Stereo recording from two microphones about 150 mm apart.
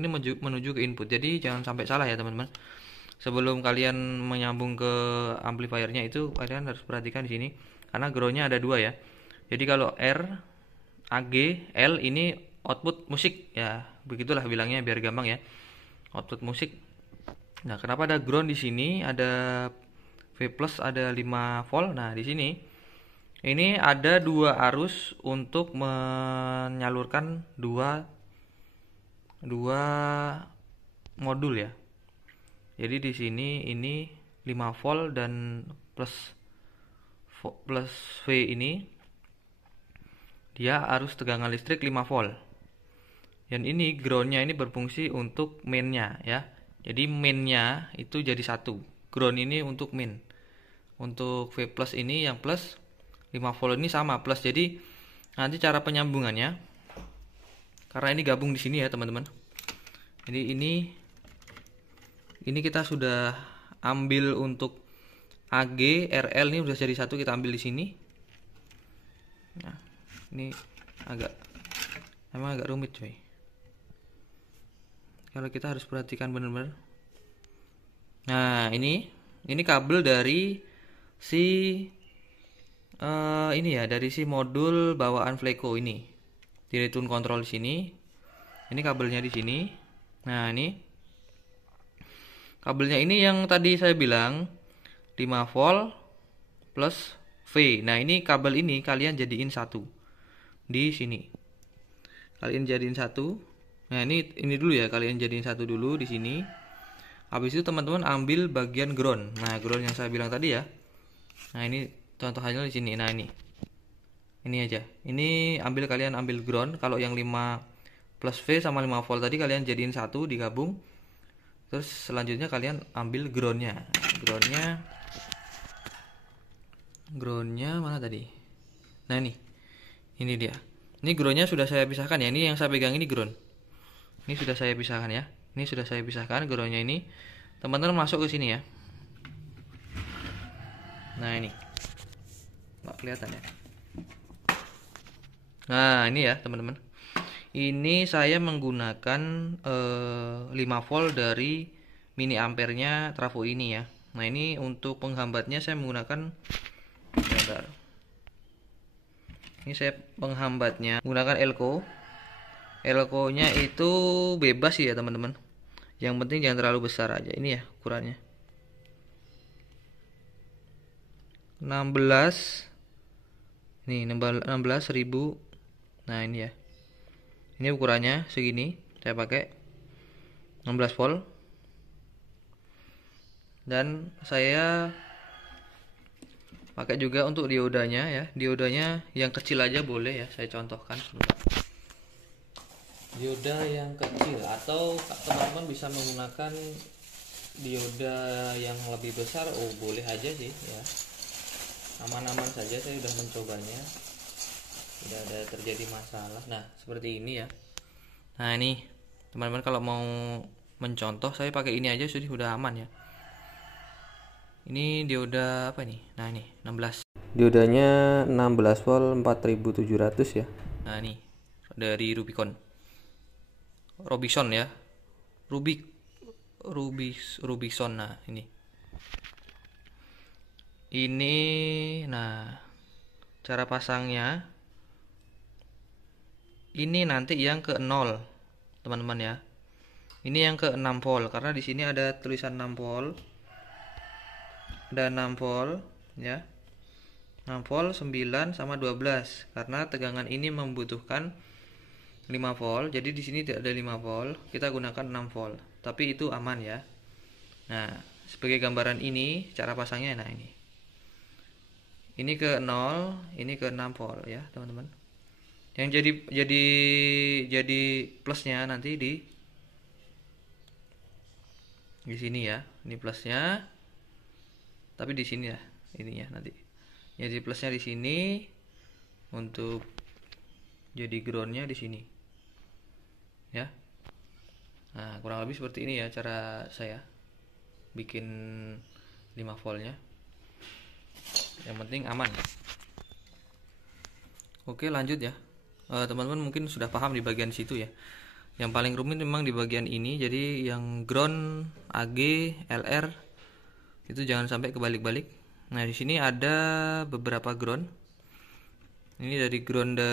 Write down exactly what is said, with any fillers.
ini menuju ke input. Jadi jangan sampai salah ya teman-teman. Sebelum kalian menyambung ke amplifiernya itu kalian harus perhatikan di sini karena groundnya ada dua ya. Jadi kalau R, A G, L ini output musik ya, begitulah bilangnya biar gampang ya. Output musik. Nah, kenapa ada ground di sini? Ada V plus, ada lima volt. Nah, di sini ini ada dua arus untuk menyalurkan dua dua modul ya. Jadi di sini ini lima volt dan plus plus V ini dia arus tegangan listrik lima volt. Dan ini groundnya ini berfungsi untuk mainnya ya. Jadi mainnya itu jadi satu. Ground ini untuk main. Untuk V plus ini yang plus lima volt ini sama plus. Jadi nanti cara penyambungannya karena ini gabung di sini ya teman-teman. Jadi ini ini kita sudah ambil untuk A G, R L ini sudah jadi satu, kita ambil di sini. Nah, ini agak emang agak rumit coy. Kalau kita harus perhatikan benar-benar. Nah, ini ini kabel dari si uh, ini ya, dari si modul bawaan Fleco ini. Di tune control di sini. Ini kabelnya di sini. Nah, ini kabelnya ini yang tadi saya bilang lima volt plus V. Nah, ini kabel ini kalian jadiin satu di sini. Kalian jadiin satu. Nah, ini ini dulu ya, kalian jadiin satu dulu di sini. Habis itu teman-teman ambil bagian ground. Nah, ground yang saya bilang tadi ya. Nah, ini contohnya di sini. Nah, ini. Ini aja. Ini ambil kalian ambil ground. Kalau yang lima plus V sama lima volt tadi kalian jadiin satu, digabung. Terus selanjutnya kalian ambil groundnya. Groundnya Groundnya mana tadi? Nah, ini. Ini dia. Ini groundnya sudah saya pisahkan ya. Ini yang saya pegang ini ground. Ini sudah saya pisahkan ya. Ini sudah saya pisahkan groundnya ini. Teman-teman masuk ke sini ya. Nah, ini. Nggak kelihatan ya. Nah, ini ya teman-teman. Ini saya menggunakan eh, lima volt dari mini ampernya trafo ini ya. Nah, ini untuk penghambatnya saya menggunakan bentar. Ini saya penghambatnya menggunakan elko. Elko-nya itu bebas ya teman-teman. Yang penting jangan terlalu besar aja. Ini ya ukurannya. enam belas. Nih enam belas ribu. Nah ini ya. Ini ukurannya segini. Saya pakai enam belas volt. Dan saya pakai juga untuk diodanya ya. Diodanya yang kecil aja boleh ya. Saya contohkan. Dioda yang kecil, atau teman-teman bisa menggunakan dioda yang lebih besar. Oh boleh aja sih ya, aman-aman saja. Saya sudah mencobanya, tidak ada terjadi masalah. Nah seperti ini ya. Nah ini teman-teman kalau mau mencontoh, saya pakai ini aja sudah sudah aman ya. Ini dioda apa nih? Nah ini enam belas. Diodanya enam belas volt empat ribu tujuh ratus ya. Nah ini dari Rubicon. Robison ya, Rubik, Rubis, Rubicon. Nah ini, ini, nah cara pasangnya ini nanti yang ke nol teman-teman ya. Ini yang ke enam volt karena di sini ada tulisan enam volt, ada enam volt ya, enam volt, sembilan sama dua belas karena tegangan ini membutuhkan lima volt, jadi di sini tidak ada lima volt, kita gunakan enam volt, tapi itu aman ya. Nah, sebagai gambaran ini cara pasangnya. Nah ini, ini ke nol, ini ke enam volt ya teman-teman. Yang jadi jadi jadi plusnya nanti di di sini ya, ini plusnya, tapi di sini ya ininya nanti. Jadi plusnya di sini, untuk jadi groundnya di sini ya. Nah kurang lebih seperti ini ya cara saya bikin lima voltnya. Yang penting aman. Oke lanjut ya teman-teman. Uh, mungkin sudah paham di bagian situ ya. Yang paling rumit memang di bagian ini. Jadi yang ground, A G, L R itu jangan sampai kebalik-balik. Nah di sini ada beberapa ground. Ini dari ground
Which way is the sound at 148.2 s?
5° left (ahead or behind).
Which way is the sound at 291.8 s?
5° left (ahead or behind).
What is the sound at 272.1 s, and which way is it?
Mantra, 15° left (ahead or behind).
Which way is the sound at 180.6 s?
15° left (ahead or behind).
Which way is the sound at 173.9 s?
20° left (ahead or behind).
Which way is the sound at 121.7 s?
10° left (ahead or behind).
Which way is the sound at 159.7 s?
15° left (ahead or behind).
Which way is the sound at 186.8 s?
20° left (ahead or behind).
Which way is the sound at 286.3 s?
5° left (ahead or behind).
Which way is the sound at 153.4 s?
10° left (ahead or behind).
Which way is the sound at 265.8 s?
15° left (ahead or behind).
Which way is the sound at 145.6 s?
5° left (ahead or behind).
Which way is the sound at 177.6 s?
20° left (ahead or behind).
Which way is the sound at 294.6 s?
10° right (ahead or behind).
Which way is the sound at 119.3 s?
5° left (ahead or behind).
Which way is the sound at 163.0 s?
20° left (ahead or behind).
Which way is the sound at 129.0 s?
25° left (ahead or behind).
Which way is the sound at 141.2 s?
5° right (ahead or behind).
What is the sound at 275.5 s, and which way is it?
Speech, 10° left (ahead or behind).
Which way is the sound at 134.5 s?
20° left (ahead or behind).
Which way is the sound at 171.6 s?
15° left (ahead or behind).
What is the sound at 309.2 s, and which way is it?
A man's voice, 5° left (ahead or behind).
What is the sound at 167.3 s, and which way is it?
Speech, 20° left (ahead or behind).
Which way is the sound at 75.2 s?
Centre (ahead or behind).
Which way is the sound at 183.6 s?
15° left (ahead or behind).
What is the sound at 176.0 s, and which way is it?
Speech, 15° left (ahead or behind).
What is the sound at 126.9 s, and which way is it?
Speech, 20° left (ahead or behind).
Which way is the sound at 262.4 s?
10° left (ahead or behind).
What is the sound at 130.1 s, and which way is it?
A man's voice, centre (ahead or behind).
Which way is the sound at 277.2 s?
15° left (ahead or behind).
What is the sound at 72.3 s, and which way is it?
Speech, centre (ahead or behind).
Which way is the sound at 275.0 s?
15° left (ahead or behind).